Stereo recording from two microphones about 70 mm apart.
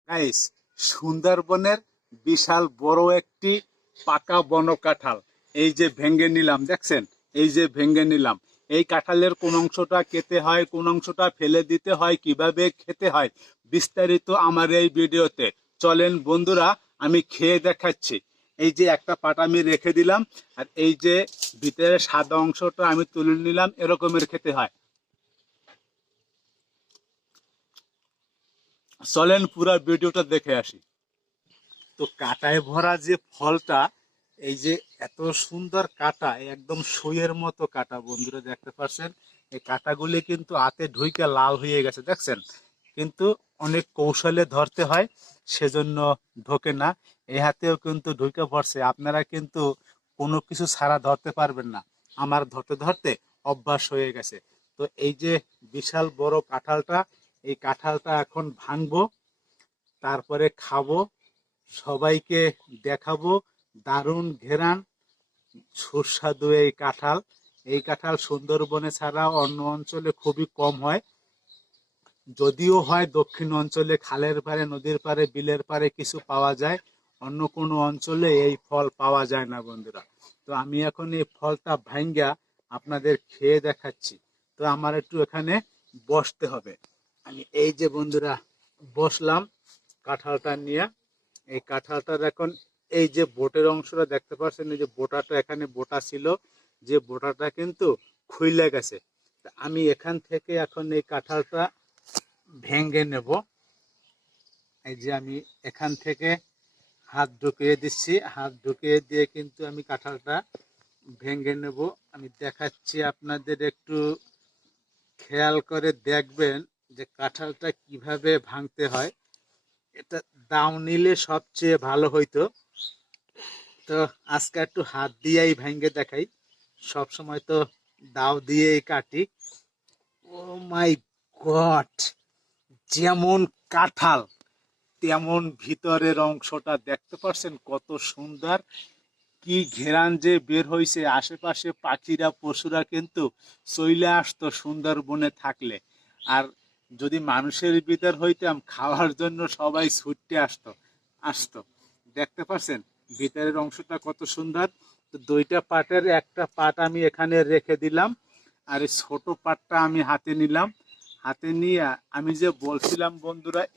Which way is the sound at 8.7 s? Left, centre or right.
Centre.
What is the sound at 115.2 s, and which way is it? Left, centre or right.
Speech, left.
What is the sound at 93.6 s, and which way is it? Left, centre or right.
Speech, left.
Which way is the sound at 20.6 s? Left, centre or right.
Centre.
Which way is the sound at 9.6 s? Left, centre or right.
Left.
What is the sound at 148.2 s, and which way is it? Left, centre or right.
Speech, left.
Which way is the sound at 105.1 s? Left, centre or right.
Left.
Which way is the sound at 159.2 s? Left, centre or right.
Left.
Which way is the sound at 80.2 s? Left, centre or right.
Left.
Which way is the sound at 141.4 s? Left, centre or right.
Centre.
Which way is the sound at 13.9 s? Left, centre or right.
Left.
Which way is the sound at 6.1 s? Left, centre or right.
Left.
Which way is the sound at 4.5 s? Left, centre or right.
Left.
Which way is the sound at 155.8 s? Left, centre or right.
Left.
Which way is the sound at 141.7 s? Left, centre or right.
Left.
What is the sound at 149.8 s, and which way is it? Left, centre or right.
Speech, centre.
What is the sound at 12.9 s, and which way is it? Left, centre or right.
Speech, left.